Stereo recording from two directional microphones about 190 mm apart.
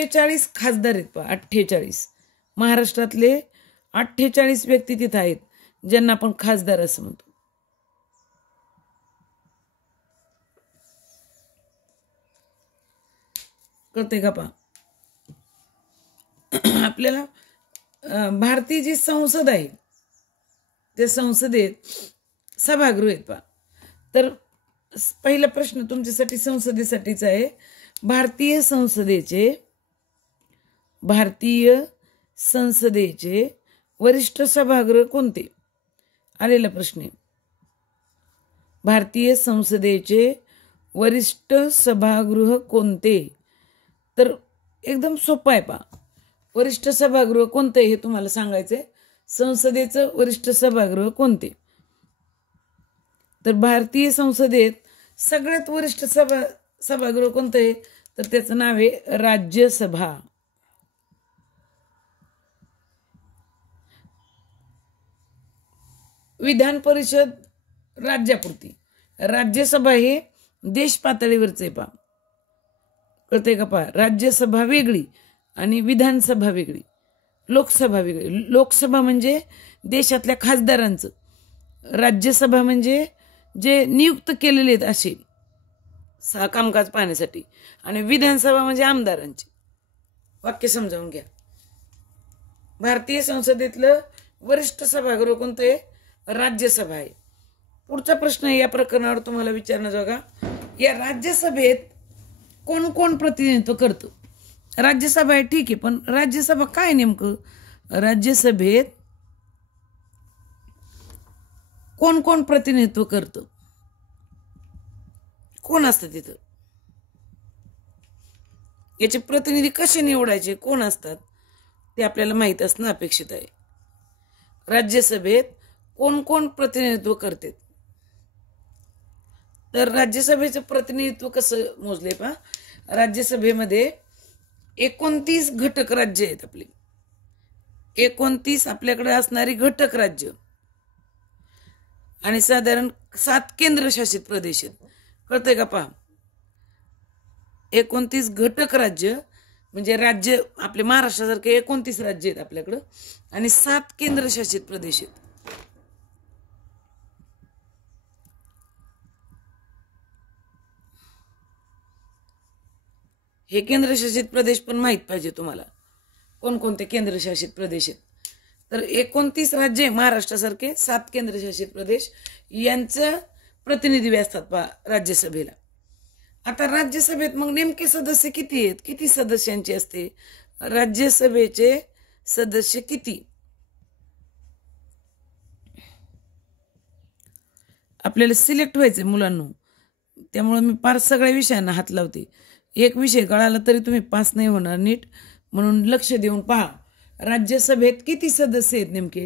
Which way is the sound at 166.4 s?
40° left (ahead or behind).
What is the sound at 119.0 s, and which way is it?
Speech, 50° left (ahead or behind).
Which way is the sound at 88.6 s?
45° left (ahead or behind).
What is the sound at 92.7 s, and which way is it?
A woman's voice, 45° left (ahead or behind).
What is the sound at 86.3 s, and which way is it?
Speech, 45° left (ahead or behind).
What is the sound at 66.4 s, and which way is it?
Speech, 35° left (ahead or behind).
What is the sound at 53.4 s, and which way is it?
Speech, 35° left (ahead or behind).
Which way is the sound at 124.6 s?
45° left (ahead or behind).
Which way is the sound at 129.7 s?
50° left (ahead or behind).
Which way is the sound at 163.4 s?
50° left (ahead or behind).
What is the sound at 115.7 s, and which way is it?
Speech, 50° left (ahead or behind).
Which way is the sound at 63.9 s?
35° left (ahead or behind).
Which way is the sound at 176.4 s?
45° left (ahead or behind).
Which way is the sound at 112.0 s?
45° left (ahead or behind).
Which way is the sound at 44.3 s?
40° left (ahead or behind).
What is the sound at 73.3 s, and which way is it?
Speech, 40° left (ahead or behind).